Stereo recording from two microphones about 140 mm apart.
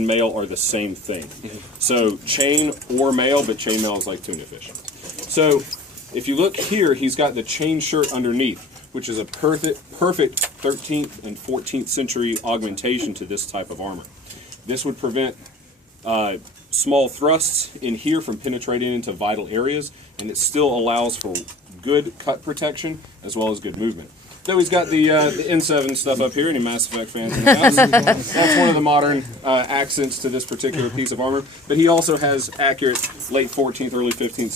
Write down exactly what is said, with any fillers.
mail are the same thing. So chain or mail, but chain mail is like tuna fish. So if you look here, he's got the chain shirt underneath, which is a perfect, perfect thirteenth and fourteenth century augmentation to this type of armor. This would prevent uh, small thrusts in here from penetrating into vital areas, and it still allows for good cut protection as well as good movement. Though he's got the, uh, the N seven stuff up here, any Mass Effect fans in the house. That's one of the modern uh, accents to this particular piece of armor. But he also has accurate late fourteenth, early fifteenth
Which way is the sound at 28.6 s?
40° right (ahead or behind).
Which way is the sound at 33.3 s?
55° right (ahead or behind).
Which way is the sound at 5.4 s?
50° right (ahead or behind).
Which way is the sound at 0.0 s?
50° right (ahead or behind).